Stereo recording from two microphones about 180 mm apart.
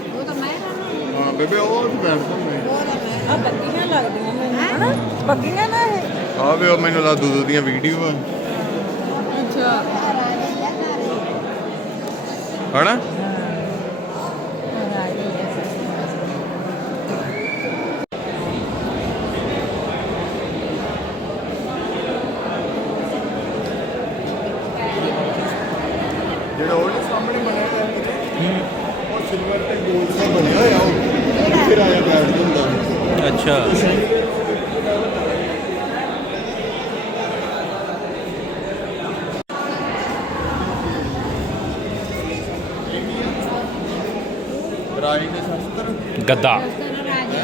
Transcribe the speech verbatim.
ਉਹ ਤਾਂ ਮੈਂ ਹਾਂ ਬੇਬੇ ਉਹ ਬੈਠਦਾ ਮੈਂ ਆ ਬੱਗੀਆਂ ਲੱਗਦੀਆਂ ਮੈਨੂੰ ਹਨਾ ਬੱਗੀਆਂ ਨਾ ਇਹ ਆ ਵੇ ਉਹ ਮੈਨੂੰ ਲਾ ਦੁੱਧ ਦੀਆਂ ਵੀਡੀਓ ਆ ਅੱਛਾ ਹਣਾ ਜਿਹੜਾ ਉਹ ਸਾਹਮਣੇ ਬਣਿਆ ਹੈ ਉਹ ਸਿਲਵਰ ਤੇ ਗੋਲਡ ਦਾ ਬਣਿਆ ਹੋਇਆ ਉਹ ਫਿਰ ਆਇਆ ਬੈਠ ਹੁੰਦਾ ਅੱਛਾ ਰਾਜ ਦੇ ਸ਼ਸਤਰ ਗੱਦਾ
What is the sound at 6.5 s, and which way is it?
Speech, 30° left (ahead or behind).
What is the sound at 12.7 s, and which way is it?
Speech, 10° left (ahead or behind).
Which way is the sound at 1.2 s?
45° left (ahead or behind).